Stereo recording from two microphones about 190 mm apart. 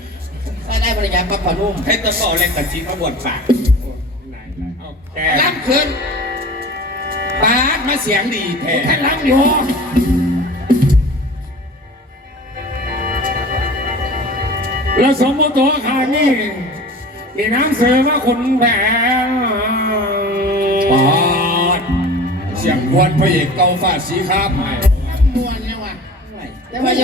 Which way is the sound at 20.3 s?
55° right (ahead or behind).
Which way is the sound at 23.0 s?
55° right (ahead or behind).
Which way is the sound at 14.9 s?
50° right (ahead or behind).